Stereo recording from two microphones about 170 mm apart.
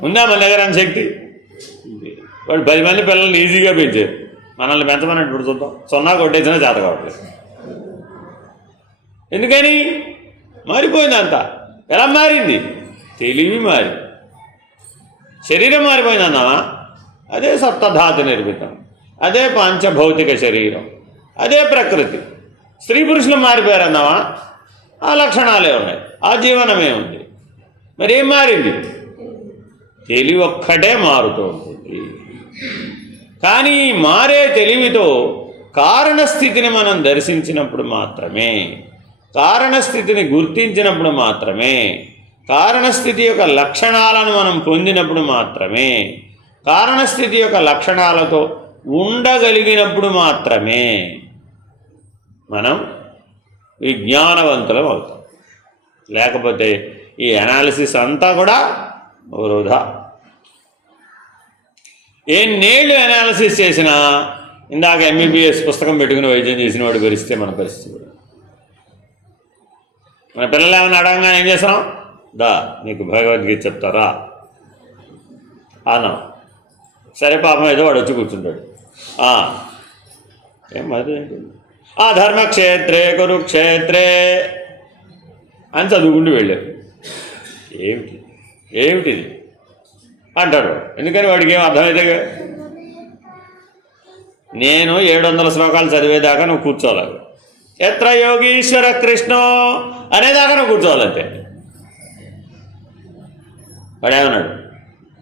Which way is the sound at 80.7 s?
40° left (ahead or behind).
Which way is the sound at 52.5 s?
35° left (ahead or behind).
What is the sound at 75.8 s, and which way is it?
A man's voice, 35° left (ahead or behind).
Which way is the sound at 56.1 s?
35° left (ahead or behind).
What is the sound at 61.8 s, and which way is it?
Speech, 40° left (ahead or behind).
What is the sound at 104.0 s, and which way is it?
A man's voice, 35° left (ahead or behind).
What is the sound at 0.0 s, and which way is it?
A man's voice, 35° left (ahead or behind).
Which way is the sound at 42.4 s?
35° left (ahead or behind).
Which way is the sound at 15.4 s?
35° left (ahead or behind).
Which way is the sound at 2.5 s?
35° left (ahead or behind).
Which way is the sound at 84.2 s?
35° left (ahead or behind).